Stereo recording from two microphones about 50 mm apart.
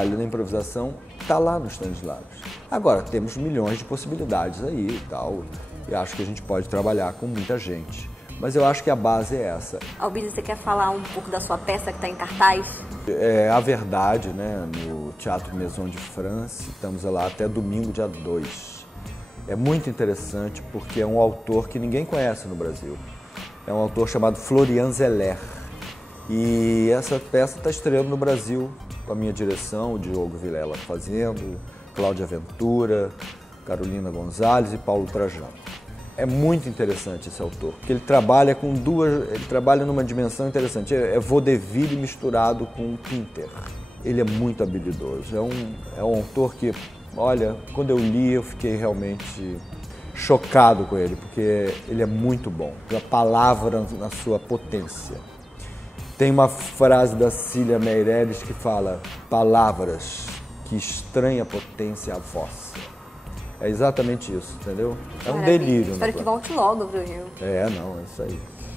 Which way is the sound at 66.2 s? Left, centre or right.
Right.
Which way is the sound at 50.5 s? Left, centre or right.
Left.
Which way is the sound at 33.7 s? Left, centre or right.
Left.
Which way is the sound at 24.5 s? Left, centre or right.
Left.